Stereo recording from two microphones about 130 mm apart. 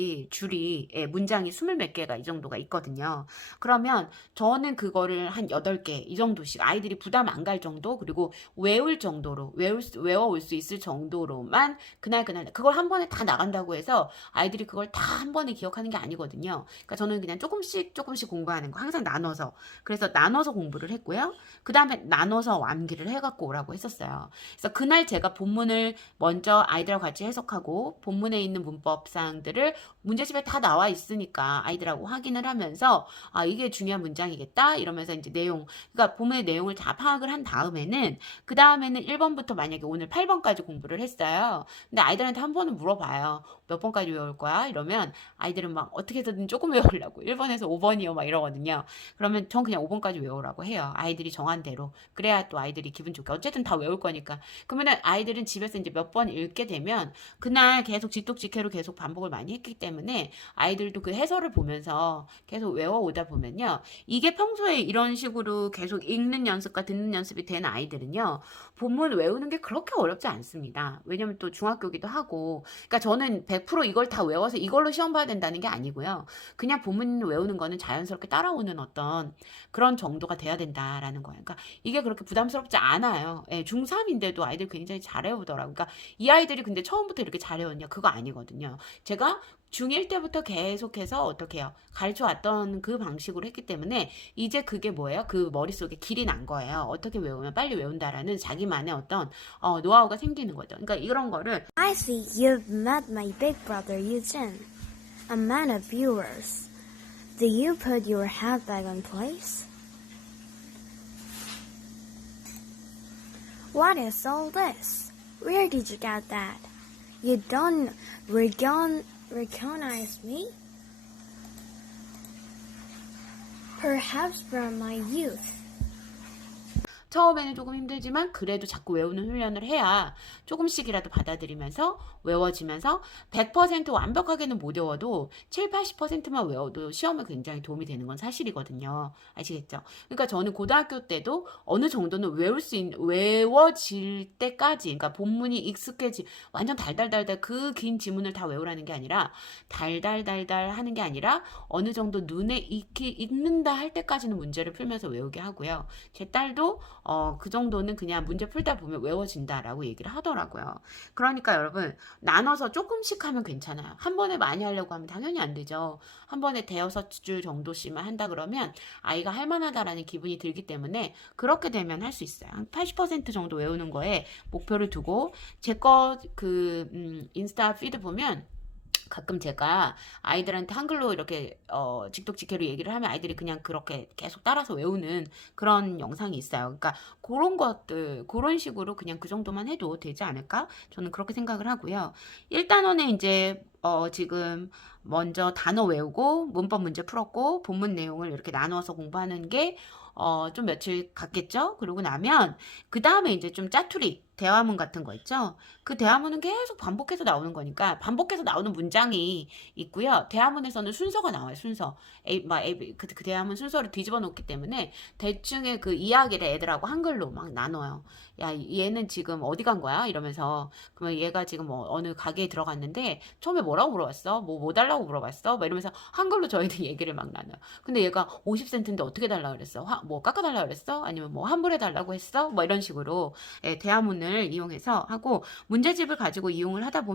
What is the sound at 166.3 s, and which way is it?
Speech, 45° left (ahead or behind).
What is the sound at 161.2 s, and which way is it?
A woman's voice, 25° left (ahead or behind).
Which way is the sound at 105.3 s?
15° left (ahead or behind).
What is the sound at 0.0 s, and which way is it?
Speech, 15° left (ahead or behind).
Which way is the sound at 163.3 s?
40° left (ahead or behind).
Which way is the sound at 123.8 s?
10° left (ahead or behind).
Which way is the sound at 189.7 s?
40° left (ahead or behind).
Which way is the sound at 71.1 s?
20° left (ahead or behind).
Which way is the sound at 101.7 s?
20° left (ahead or behind).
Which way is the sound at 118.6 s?
25° left (ahead or behind).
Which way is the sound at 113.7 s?
20° left (ahead or behind).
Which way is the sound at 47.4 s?
50° left (ahead or behind).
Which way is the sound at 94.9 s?
45° left (ahead or behind).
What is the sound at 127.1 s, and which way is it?
Speech, 30° left (ahead or behind).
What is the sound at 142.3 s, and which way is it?
Speech, 35° left (ahead or behind).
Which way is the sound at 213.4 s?
50° left (ahead or behind).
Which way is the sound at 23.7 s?
40° left (ahead or behind).